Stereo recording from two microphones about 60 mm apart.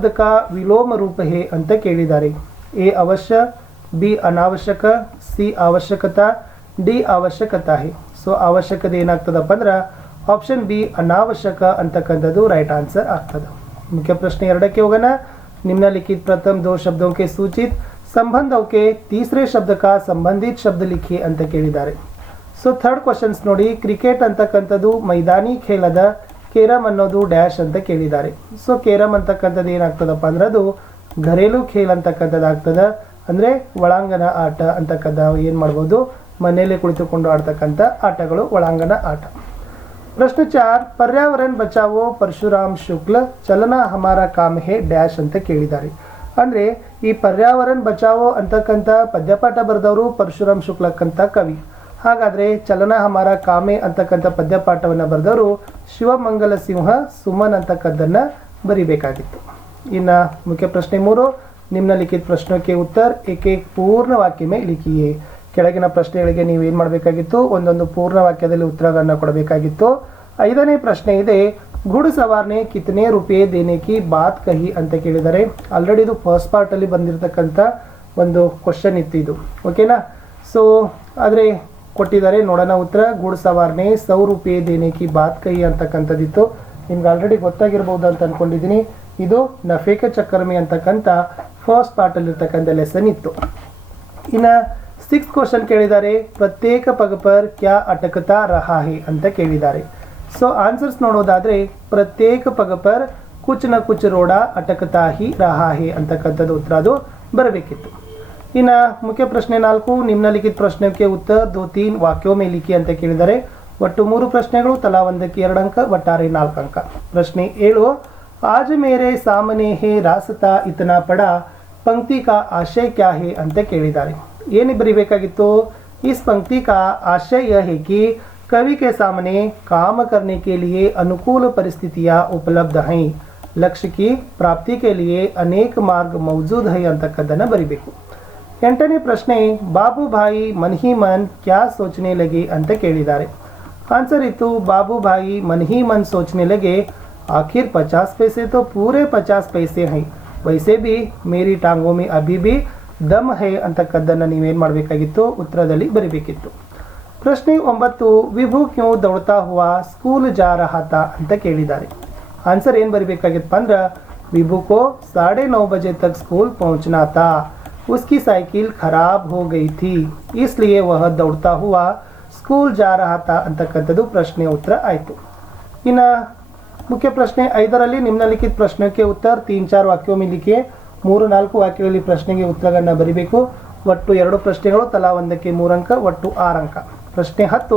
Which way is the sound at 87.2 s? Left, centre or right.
Centre.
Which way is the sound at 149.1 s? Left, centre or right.
Centre.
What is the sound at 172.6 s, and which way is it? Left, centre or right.
Speech, centre.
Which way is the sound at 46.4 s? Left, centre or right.
Centre.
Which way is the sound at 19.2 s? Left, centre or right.
Centre.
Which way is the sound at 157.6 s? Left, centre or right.
Centre.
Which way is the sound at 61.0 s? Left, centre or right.
Centre.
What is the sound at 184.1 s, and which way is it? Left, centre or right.
Speech, centre.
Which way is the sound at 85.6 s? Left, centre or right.
Centre.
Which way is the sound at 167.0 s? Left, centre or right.
Centre.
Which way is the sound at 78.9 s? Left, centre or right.
Centre.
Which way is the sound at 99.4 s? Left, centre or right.
Centre.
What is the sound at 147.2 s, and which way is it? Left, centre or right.
Speech, centre.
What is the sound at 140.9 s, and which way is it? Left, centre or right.
Speech, centre.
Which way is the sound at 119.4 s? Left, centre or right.
Centre.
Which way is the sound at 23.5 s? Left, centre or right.
Centre.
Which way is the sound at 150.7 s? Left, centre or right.
Left.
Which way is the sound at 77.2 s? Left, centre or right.
Centre.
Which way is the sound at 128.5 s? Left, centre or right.
Centre.